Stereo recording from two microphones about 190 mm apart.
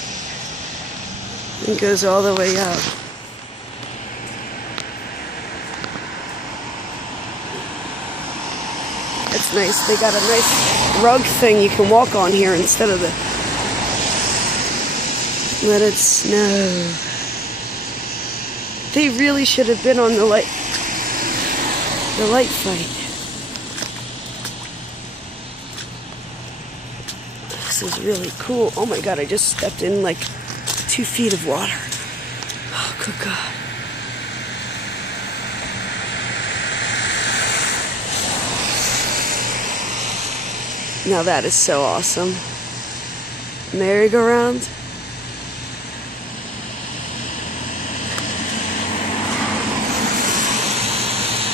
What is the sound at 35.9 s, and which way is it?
Waves, 65° left (ahead or behind).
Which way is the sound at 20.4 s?
40° right (ahead or behind).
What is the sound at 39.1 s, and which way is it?
Vehicle, 50° right (ahead or behind).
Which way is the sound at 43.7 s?
Centre (ahead or behind).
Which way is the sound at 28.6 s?
10° right (ahead or behind).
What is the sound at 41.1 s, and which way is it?
Speech, centre (ahead or behind).